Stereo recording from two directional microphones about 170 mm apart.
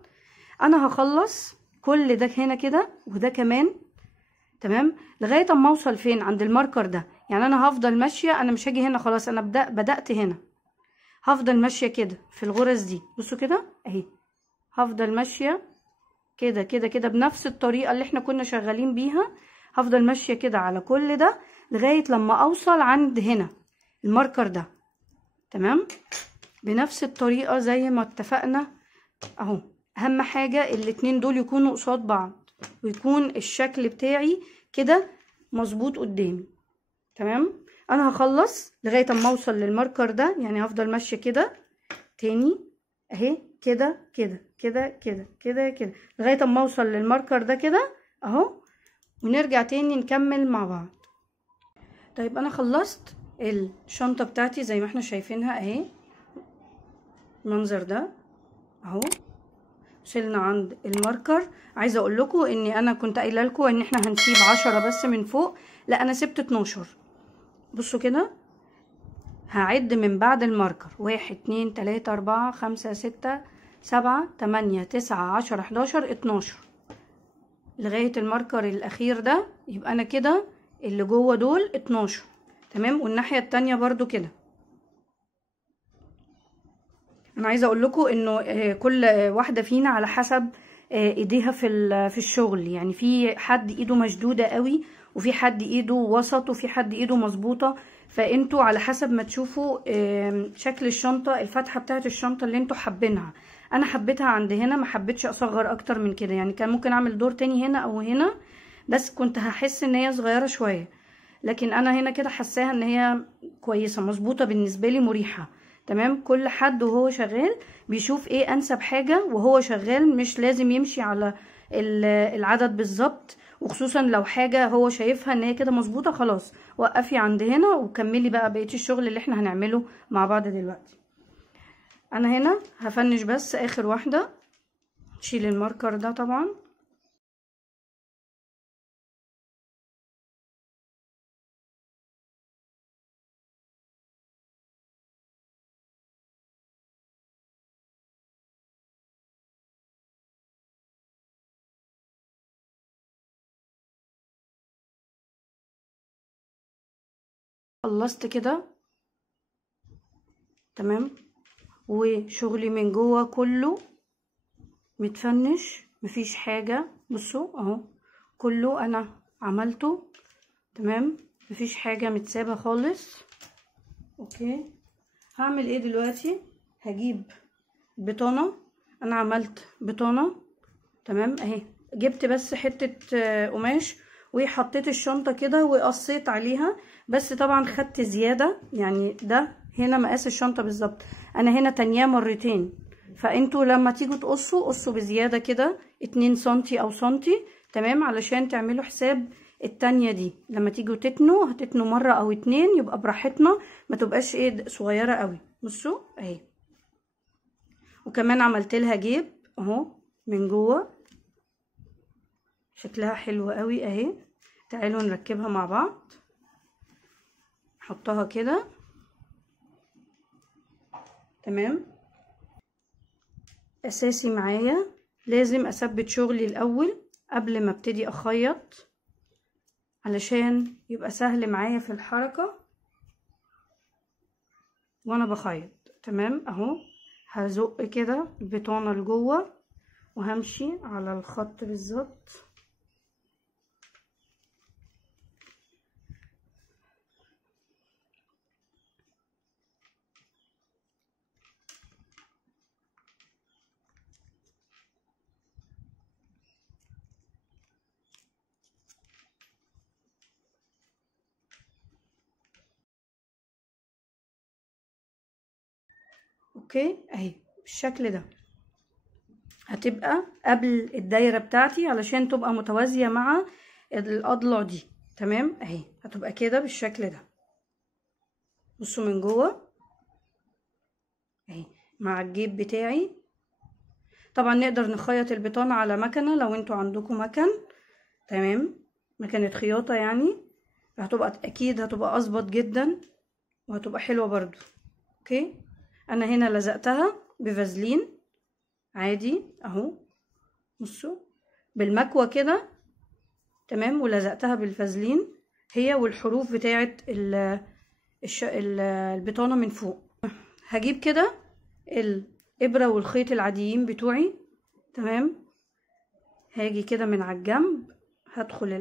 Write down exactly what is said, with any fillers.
انا هخلص كل ده هنا كده وده كمان تمام لغايه اما اوصل فين عند الماركر ده. يعني انا هفضل ماشيه، انا مش هاجي هنا خلاص، انا بدأ بدات هنا، هفضل ماشيه كده في الغرز دي. بصوا كده اهي، هفضل ماشيه كده كده كده بنفس الطريقه اللي احنا كنا شغالين بيها، هفضل ماشيه كده على كل ده لغايه لما اوصل عند هنا الماركر ده تمام، بنفس الطريقه زي ما اتفقنا اهو. اهم حاجه الاتنين دول يكونوا قصاد بعض ويكون الشكل بتاعي كده مظبوط قدامي تمام. انا هخلص لغايه اما اوصل للماركر ده، يعني هفضل ماشيه كده تاني اهي كده كده كده كده كده كده لغايه اما اوصل للماركر ده كده اهو، ونرجع تاني نكمل مع بعض. طيب انا خلصت الشنطه بتاعتي زي ما احنا شايفينها اهي، المنظر ده اهو. وصلنا عند الماركر. عايزه اقول لكم اني انا كنت قايله لكم ان احنا هنسيب عشرة بس من فوق، لا انا سبت اتناشر. بصوا كده هعد من بعد الماركر، واحد اتنين تلاته اربعه خمسه سته سبعه تمانيه تسعه عشره حداشر اتناشر لغايه الماركر الاخير ده. يبقى انا كده اللي جوه دول اتناشر تمام، والناحيه التانيه برضو كده. انا عايزه اقول لكم انه كل واحده فينا على حسب ايديها في في الشغل. يعني في حد ايده مشدوده قوي، وفي حد ايده وسط، وفي حد ايده مظبوطه. فانتوا على حسب ما تشوفوا شكل الشنطه، الفتحه بتاعت الشنطه اللي انتوا حابينها. انا حبيتها عند هنا، ما حبيتش اصغر اكتر من كده. يعني كان ممكن اعمل دور تاني هنا او هنا، بس كنت هحس ان هي صغيره شويه. لكن انا هنا كده حاساها ان هي كويسه مظبوطه بالنسبه لي، مريحه تمام. كل حد وهو شغال بيشوف ايه انسب حاجه وهو شغال، مش لازم يمشي على العدد بالظبط. وخصوصا لو حاجه هو شايفها ان هي كده مظبوطه، خلاص وقفي عند هنا وكملي بقى بقيه الشغل اللي احنا هنعمله مع بعض دلوقتي. انا هنا هفنش بس اخر واحده، شيل الماركر ده طبعا. خلصت كده تمام، وشغلي من جوه كله متفنش، مفيش حاجه. بصوا اهو كله انا عملته تمام، مفيش حاجه متسابه خالص. اوكي، هعمل ايه دلوقتي؟ هجيب بطانه، انا عملت بطانه تمام اهي، جبت بس حته قماش وحطيت الشنطه كده وقصيت عليها، بس طبعا خدت زياده، يعني ده هنا مقاس الشنطه بالظبط، انا هنا تانياه مرتين، فانتوا لما تيجوا تقصوا قصوا بزياده كده اتنين سنتي او سنتي تمام، علشان تعملوا حساب التانية دي لما تيجوا تتنوا، هتتنوا مره او اتنين يبقى براحتنا، ما تبقاش ايه صغيره قوي. بصوا اهي، وكمان عملت لها جيب اهو من جوه، شكلها حلو قوي اهي. تعالوا نركبها مع بعض، نحطها كده تمام. اساسي معايا لازم اثبت شغلي الاول قبل ما ابتدي اخيط، علشان يبقى سهل معايا في الحركه وانا بخيط تمام اهو. هزق كده البطانه لجوه وهمشي على الخط بالظبط، اوكي اهي بالشكل ده. هتبقى قبل الدايره بتاعتي علشان تبقى متوازيه مع الاضلع دي تمام اهي، هتبقى كده بالشكل ده. بصوا من جوه اهي مع الجيب بتاعي. طبعا نقدر نخيط البطانه على مكنه لو انتوا عندكم مكن تمام، مكنه خياطه يعني، هتبقى اكيد هتبقى اظبط جدا وهتبقى حلوه برضو. اوكي انا هنا لزقتها بفازلين عادي اهو، بصوا بالمكوى كده تمام، ولزقتها بالفازلين هي والحروف بتاعه البطانه من فوق. هجيب كده الابره والخيط العاديين بتوعي تمام، هاجي كده من على الجنب، هدخل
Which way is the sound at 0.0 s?
Centre (ahead or behind).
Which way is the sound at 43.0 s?
15° right (ahead or behind).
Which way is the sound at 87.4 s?
Centre (ahead or behind).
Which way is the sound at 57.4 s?
5° right (ahead or behind).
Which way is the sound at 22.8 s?
Centre (ahead or behind).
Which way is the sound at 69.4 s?
Centre (ahead or behind).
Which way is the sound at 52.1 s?
5° left (ahead or behind).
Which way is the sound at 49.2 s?
Centre (ahead or behind).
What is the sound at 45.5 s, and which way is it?
Speech, 10° right (ahead or behind).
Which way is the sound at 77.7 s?
Centre (ahead or behind).